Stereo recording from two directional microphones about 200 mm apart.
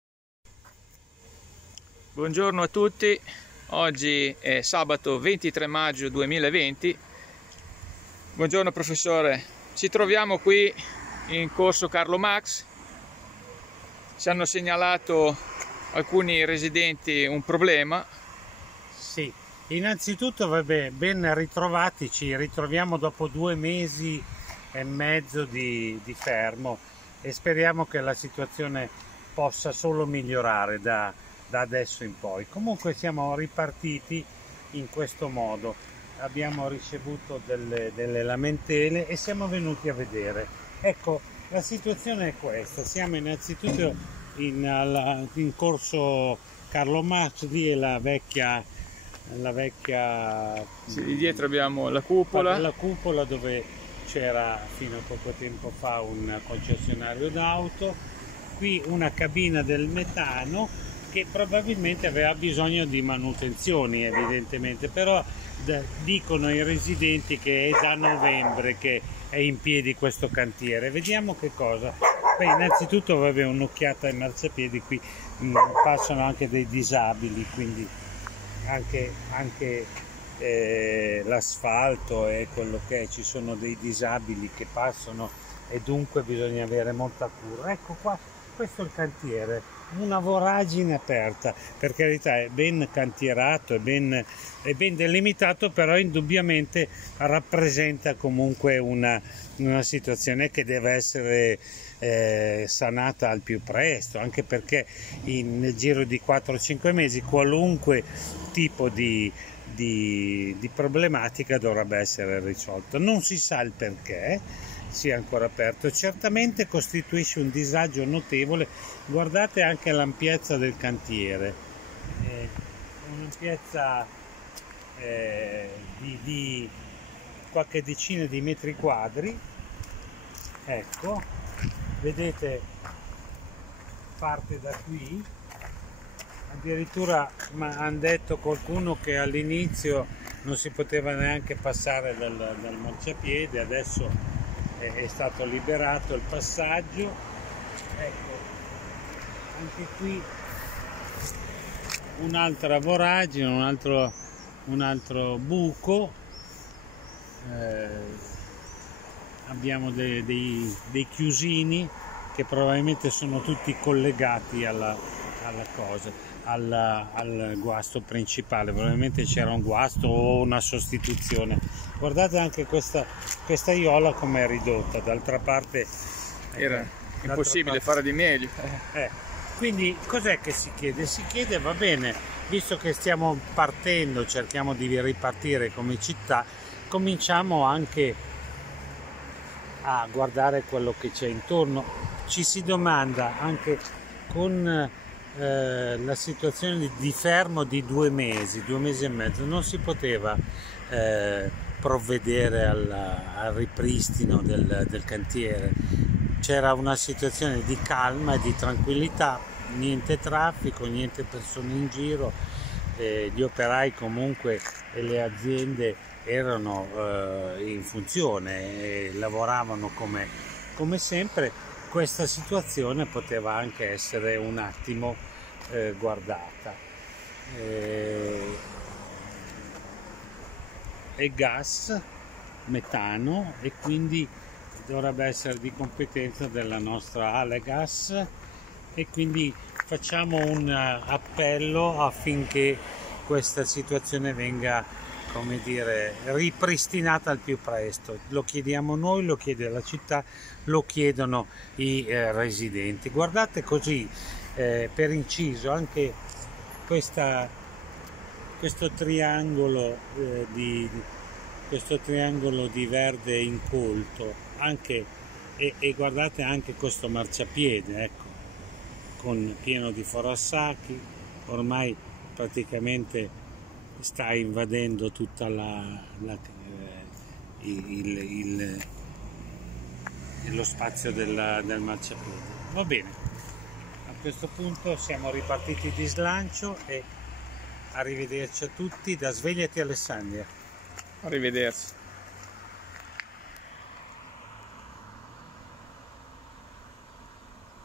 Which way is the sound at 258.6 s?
50° right (ahead or behind).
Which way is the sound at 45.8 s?
45° left (ahead or behind).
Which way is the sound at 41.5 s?
40° left (ahead or behind).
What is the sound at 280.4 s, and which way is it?
Speech, 55° right (ahead or behind).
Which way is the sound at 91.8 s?
45° left (ahead or behind).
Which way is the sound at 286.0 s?
20° right (ahead or behind).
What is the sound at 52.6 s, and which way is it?
Speech, 30° left (ahead or behind).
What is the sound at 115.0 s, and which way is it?
Speech, 50° left (ahead or behind).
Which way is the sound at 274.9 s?
45° right (ahead or behind).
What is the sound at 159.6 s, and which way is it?
Speech, 45° left (ahead or behind).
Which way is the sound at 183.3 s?
Centre (ahead or behind).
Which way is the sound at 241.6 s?
5° left (ahead or behind).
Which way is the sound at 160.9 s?
50° left (ahead or behind).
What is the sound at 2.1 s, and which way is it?
Speech, centre (ahead or behind).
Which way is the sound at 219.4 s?
15° right (ahead or behind).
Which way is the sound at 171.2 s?
40° left (ahead or behind).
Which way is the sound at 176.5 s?
10° right (ahead or behind).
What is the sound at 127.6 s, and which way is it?
Speech, 50° left (ahead or behind).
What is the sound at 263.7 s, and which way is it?
Speech, 55° right (ahead or behind).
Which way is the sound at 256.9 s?
40° right (ahead or behind).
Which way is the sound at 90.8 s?
55° left (ahead or behind).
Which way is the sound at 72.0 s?
35° left (ahead or behind).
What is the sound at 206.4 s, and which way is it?
Speech, centre (ahead or behind).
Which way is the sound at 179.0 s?
5° left (ahead or behind).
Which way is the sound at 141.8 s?
50° left (ahead or behind).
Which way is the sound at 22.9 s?
5° left (ahead or behind).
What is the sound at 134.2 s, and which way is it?
Speech, 35° left (ahead or behind).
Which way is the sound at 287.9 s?
Centre (ahead or behind).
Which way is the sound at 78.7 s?
45° left (ahead or behind).